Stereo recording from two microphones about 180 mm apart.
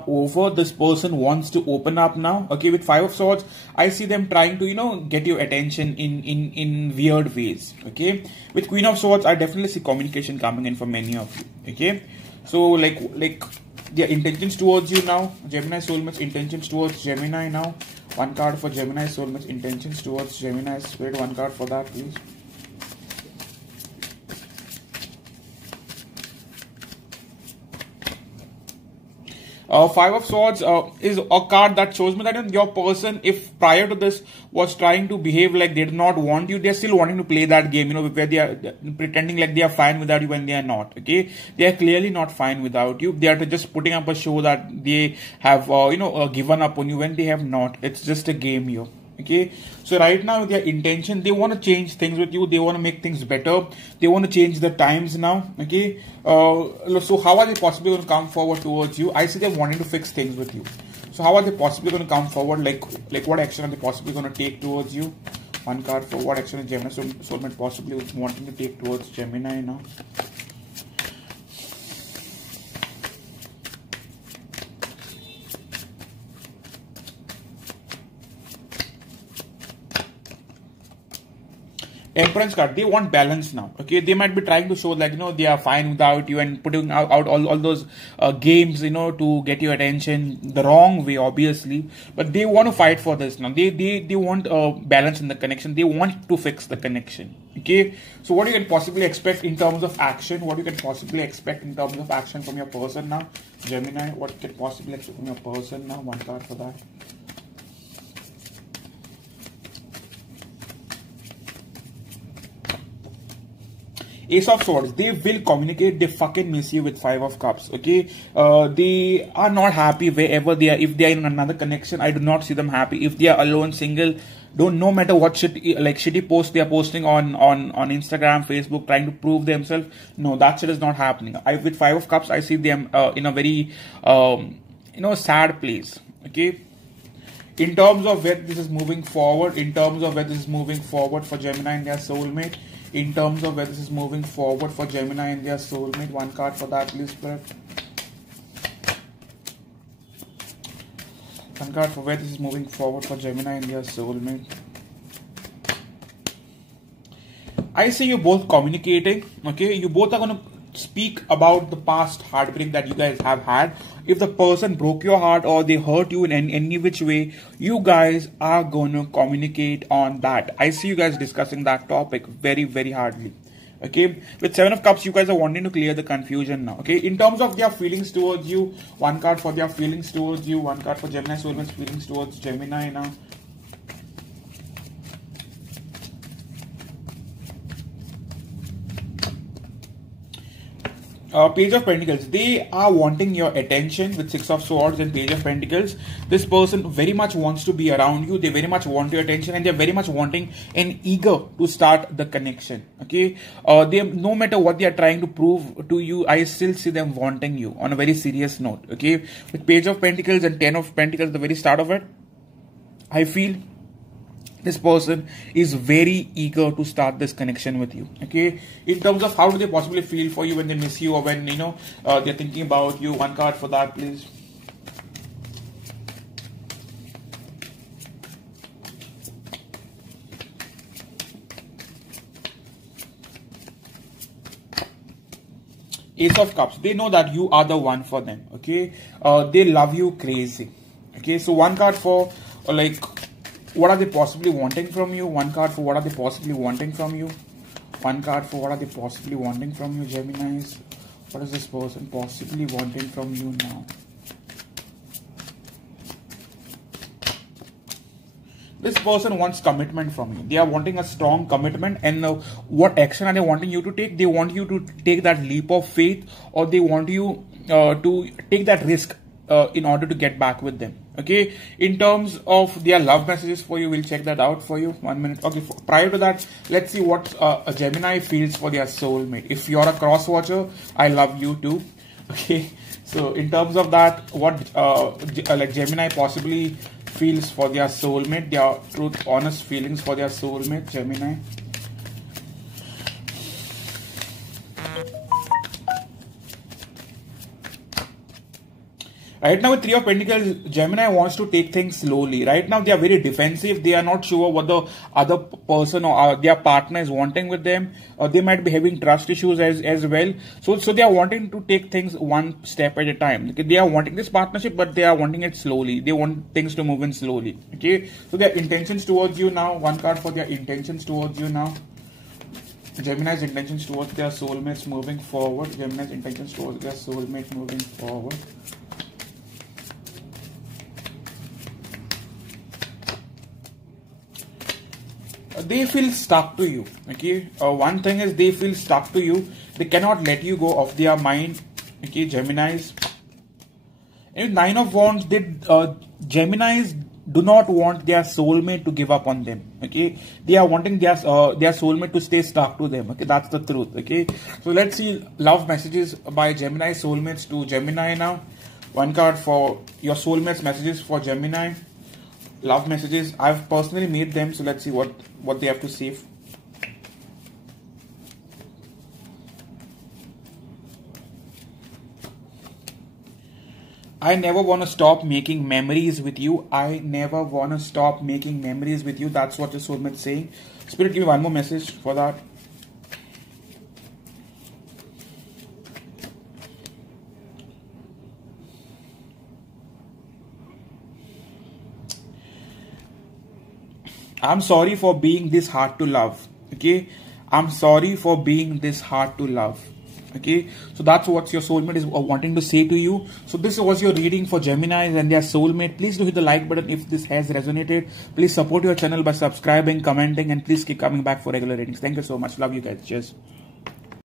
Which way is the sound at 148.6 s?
50° left (ahead or behind).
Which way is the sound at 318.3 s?
15° left (ahead or behind).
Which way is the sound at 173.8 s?
20° left (ahead or behind).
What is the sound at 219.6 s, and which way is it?
A man's voice, 25° left (ahead or behind).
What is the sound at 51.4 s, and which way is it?
Speech, 30° left (ahead or behind).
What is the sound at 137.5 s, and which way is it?
Speech, 30° left (ahead or behind).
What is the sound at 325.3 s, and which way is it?
Speech, 30° left (ahead or behind).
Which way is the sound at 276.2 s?
15° left (ahead or behind).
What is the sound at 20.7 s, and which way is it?
Speech, 20° left (ahead or behind).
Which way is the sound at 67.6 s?
25° left (ahead or behind).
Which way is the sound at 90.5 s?
15° left (ahead or behind).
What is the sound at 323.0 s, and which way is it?
Speech, 20° left (ahead or behind).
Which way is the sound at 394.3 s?
30° left (ahead or behind).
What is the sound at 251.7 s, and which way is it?
Speech, 10° left (ahead or behind).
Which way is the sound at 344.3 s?
30° left (ahead or behind).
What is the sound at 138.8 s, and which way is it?
A man's voice, 25° left (ahead or behind).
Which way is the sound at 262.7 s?
10° left (ahead or behind).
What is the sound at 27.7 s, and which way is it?
Shuffling cards, 50° left (ahead or behind).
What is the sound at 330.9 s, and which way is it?
Shuffling cards, 55° left (ahead or behind).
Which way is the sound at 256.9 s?
55° left (ahead or behind).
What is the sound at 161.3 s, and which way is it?
Speech, 25° left (ahead or behind).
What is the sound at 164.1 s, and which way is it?
Speech, 20° left (ahead or behind).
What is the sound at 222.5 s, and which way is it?
Speech, 45° left (ahead or behind).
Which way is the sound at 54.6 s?
20° left (ahead or behind).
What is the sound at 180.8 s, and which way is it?
Speech, 50° left (ahead or behind).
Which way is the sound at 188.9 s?
55° left (ahead or behind).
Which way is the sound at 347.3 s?
15° left (ahead or behind).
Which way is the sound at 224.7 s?
50° left (ahead or behind).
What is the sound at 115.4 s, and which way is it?
Speech, 20° left (ahead or behind).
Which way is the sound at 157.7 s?
25° left (ahead or behind).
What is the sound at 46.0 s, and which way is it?
Speech, 10° left (ahead or behind).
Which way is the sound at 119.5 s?
10° left (ahead or behind).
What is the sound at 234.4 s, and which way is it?
Shuffling cards, 55° left (ahead or behind).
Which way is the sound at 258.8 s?
25° left (ahead or behind).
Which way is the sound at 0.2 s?
25° left (ahead or behind).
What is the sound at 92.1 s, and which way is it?
A man's voice, 5° left (ahead or behind).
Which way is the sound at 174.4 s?
5° left (ahead or behind).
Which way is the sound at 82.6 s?
35° left (ahead or behind).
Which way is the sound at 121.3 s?
25° left (ahead or behind).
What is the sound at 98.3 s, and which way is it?
Speech, 20° left (ahead or behind).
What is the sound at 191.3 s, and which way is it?
Speech, 30° left (ahead or behind).